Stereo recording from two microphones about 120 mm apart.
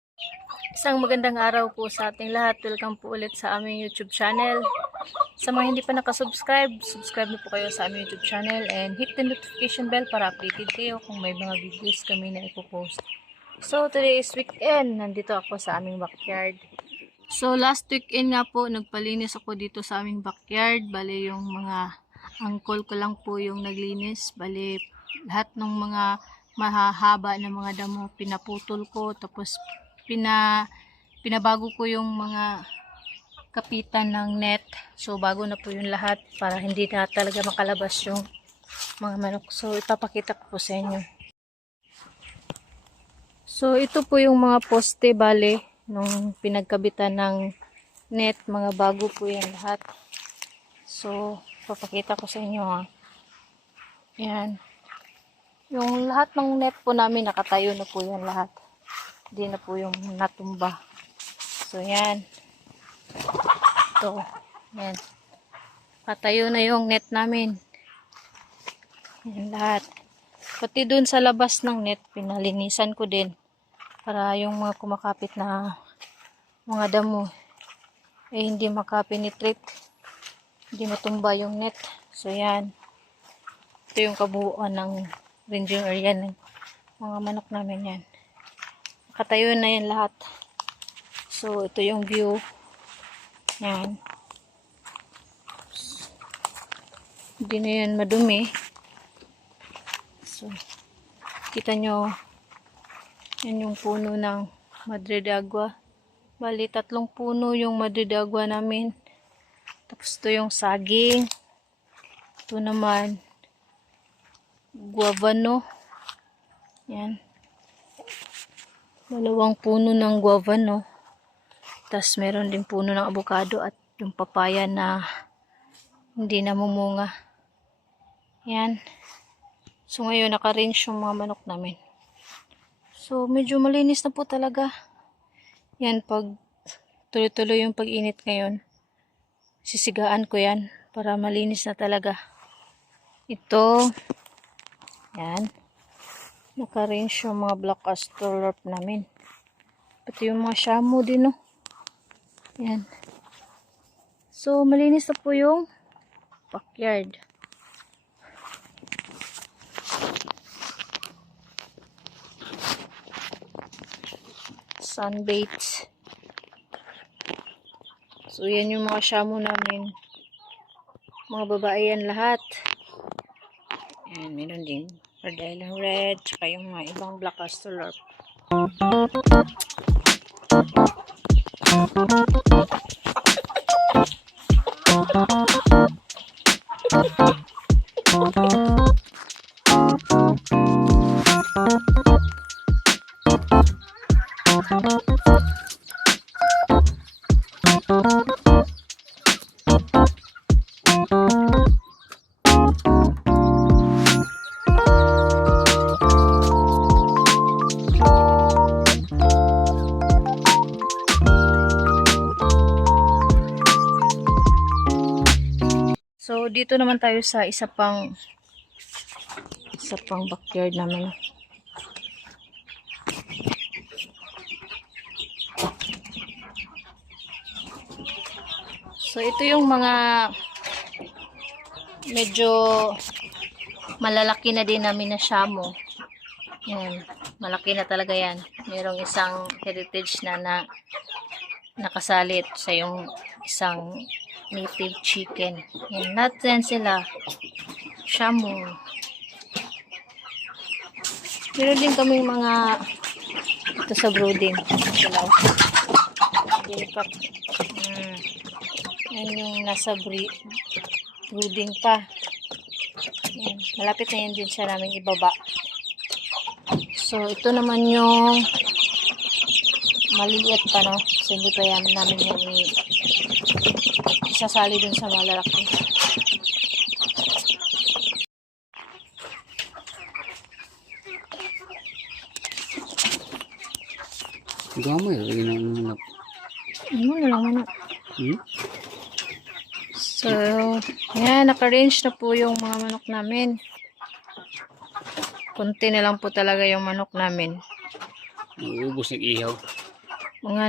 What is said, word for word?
Isang magandang araw po sa ating lahat. Welcome po ulit sa aming YouTube channel. Sa mga hindi pa nakasubscribe, subscribe na po kayo sa aming YouTube channel and hit the notification bell para updated kayo kung may mga videos kami na ipopost. So today is weekend. Nandito ako sa aming backyard. So last weekend nga po, nagpalinis ako dito sa aming backyard. Bale yung mga uncle ko lang po yung naglinis. Bale lahat ng mga mahahaba na mga damo pinaputol ko. Tapos pina, pinabago ko yung mga kapitan ng net. So bago na po yung lahat para hindi na talaga makalabas yung mga manok. So ipapakita ko po sa inyo. So ito po yung mga poste bale nung pinagkabitan ng net. Mga bago po yan lahat. So ipapakita ko sa inyo ha. Yan. Yung lahat ng net po namin nakatayo na po yan lahat. Hindi na po yung natumba. So, yan. Ito. Yan. Patayo na yung net namin. Yan lahat. Pati dun sa labas ng net, pinalinisan ko din. Para yung mga kumakapit na mga damo, eh hindi makapenetrate. Hindi matumba yung net. So, yan. Ito yung kabuuan ng ranging area ng mga manok namin yan. Nakatayo na yan lahat. So, ito yung view. Yan. Hindi na yan madumi. So, kita nyo, yan yung puno ng Madre de Agua. Bali, tatlong puno yung Madre de Agua namin. Tapos ito yung saging. Ito naman, guavano. Yan. Dalawang puno ng guavano. Tapos meron din puno ng avocado at yung papaya na hindi namumunga. Yan. So ngayon naka-range yung mga manok namin. So medyo malinis na po talaga. Yan, pag tuloy-tuloy yung pag-init ngayon, sisigaan ko yan para malinis na talaga. Ito. Yan. Naka-range yung mga black astrolorp namin. Pati yung mga shamo din, no? Yan. So, malinis na po yung backyard. Sunbaits. So, yan yung mga shamo namin. Mga babae yan lahat. Ayan, meron din Rhode Island Red, tsaka yung mga ibang black astrolorp. So, dito naman tayo sa isa pang isa pang backyard namin. So, ito yung mga medyo malalaki na din namin na shamo. Yan, malaki na talaga yan. Merong isang heritage na na nakasalit sa yung isang native chicken. Yan, lahat yan sila. Shamo. Meron din kaming mga ito sa brooding. Sila. Hmm. Yan yung nasa brooding pa. Yan. Malapit na yan din siya namin ibaba. So, ito naman yung maliit pa, no? So, hindi pa yan namin yung isasali dun sa malalaki. Gamay, lagi na nanap. Ano na lang manap? Hmm? So, yan, naka-range na po yung mga manok namin. Kunti na lang po talaga yung manok namin. Uubos ng ihaw. Mga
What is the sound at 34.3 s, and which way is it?
Speech, centre (ahead or behind).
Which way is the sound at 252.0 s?
25° left (ahead or behind).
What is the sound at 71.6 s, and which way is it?
Speech, 15° right (ahead or behind).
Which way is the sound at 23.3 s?
5° left (ahead or behind).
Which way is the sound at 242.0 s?
Centre (ahead or behind).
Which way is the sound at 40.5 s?
10° right (ahead or behind).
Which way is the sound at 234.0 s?
Centre (ahead or behind).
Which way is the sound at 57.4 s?
15° right (ahead or behind).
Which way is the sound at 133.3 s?
5° left (ahead or behind).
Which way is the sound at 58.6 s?
10° right (ahead or behind).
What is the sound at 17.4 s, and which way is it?
Speech, 5° right (ahead or behind).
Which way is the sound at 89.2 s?
15° right (ahead or behind).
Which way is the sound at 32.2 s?
35° left (ahead or behind).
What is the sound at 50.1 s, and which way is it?
Biting, 15° right (ahead or behind).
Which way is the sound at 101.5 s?
5° left (ahead or behind).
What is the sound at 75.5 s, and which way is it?
Speech, 15° right (ahead or behind).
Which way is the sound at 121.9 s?
10° right (ahead or behind).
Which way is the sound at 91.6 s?
5° right (ahead or behind).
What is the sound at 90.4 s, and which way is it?
Computer keyboard, 15° left (ahead or behind).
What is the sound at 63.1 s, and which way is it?
Fowl, 55° left (ahead or behind).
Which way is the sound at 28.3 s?
10° left (ahead or behind).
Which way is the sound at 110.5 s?
10° right (ahead or behind).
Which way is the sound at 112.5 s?
5° right (ahead or behind).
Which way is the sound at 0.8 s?
15° right (ahead or behind).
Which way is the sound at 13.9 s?
20° right (ahead or behind).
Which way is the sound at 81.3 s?
25° right (ahead or behind).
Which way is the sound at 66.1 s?
10° right (ahead or behind).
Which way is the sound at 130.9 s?
5° left (ahead or behind).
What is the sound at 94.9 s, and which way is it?
Horse, 25° left (ahead or behind).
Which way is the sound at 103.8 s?
Centre (ahead or behind).